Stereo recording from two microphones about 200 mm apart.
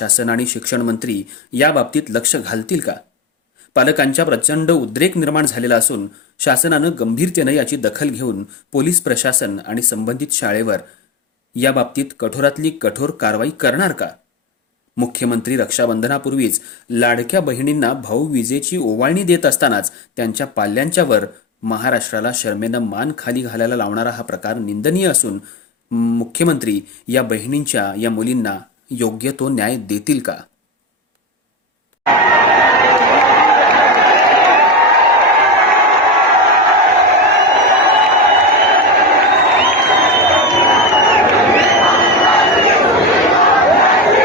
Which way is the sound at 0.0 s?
50° left (ahead or behind).